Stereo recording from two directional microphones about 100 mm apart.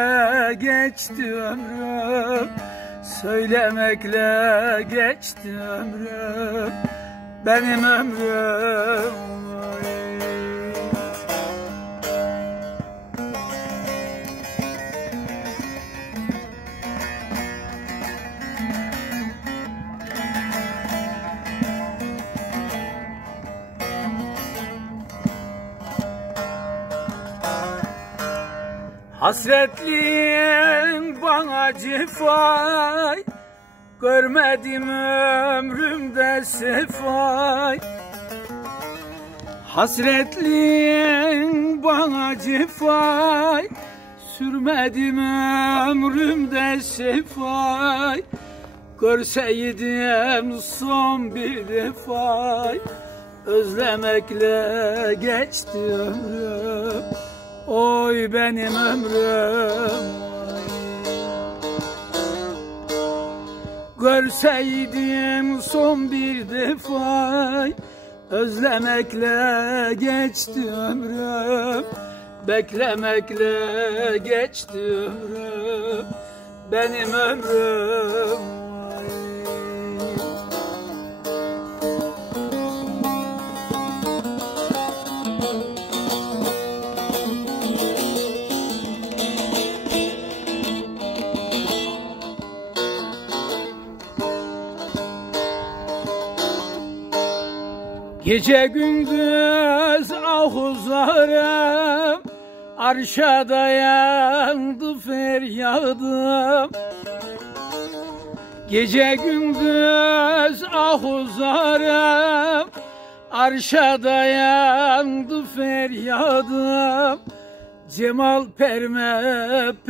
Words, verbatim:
Geçti ömrüm, söylemekle geçti ömrüm, benim ömrüm. Hasretliğin bana cifay, görmedim ömrümde sefay. Hasretliğin bana cifay, sürmedim ömrümde sefay. Görseydim son bir defa, özlemekle geçti ömrüm. Oy benim ömrüm, görseydim son bir defa, özlemekle geçti ömrüm, beklemekle geçti ömrüm, benim ömrüm. Gece gündüz ah uzarım, arşa dayandı feryadım. Gece gündüz ah uzarım, arşa dayandı feryadım. Cemal perme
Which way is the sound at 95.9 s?
35° left (ahead or behind).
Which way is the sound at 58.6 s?
40° left (ahead or behind).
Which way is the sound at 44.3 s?
20° left (ahead or behind).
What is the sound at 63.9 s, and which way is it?
Music, 25° left (ahead or behind).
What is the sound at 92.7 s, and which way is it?
Music, 45° left (ahead or behind).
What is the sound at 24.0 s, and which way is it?
Music, 90° left.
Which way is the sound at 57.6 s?
20° left (ahead or behind).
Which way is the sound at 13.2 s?
80° left.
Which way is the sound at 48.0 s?
Centre (ahead or behind).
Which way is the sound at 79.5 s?
40° left (ahead or behind).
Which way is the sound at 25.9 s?
50° left (ahead or behind).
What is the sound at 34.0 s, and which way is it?
Mantra, 25° left (ahead or behind).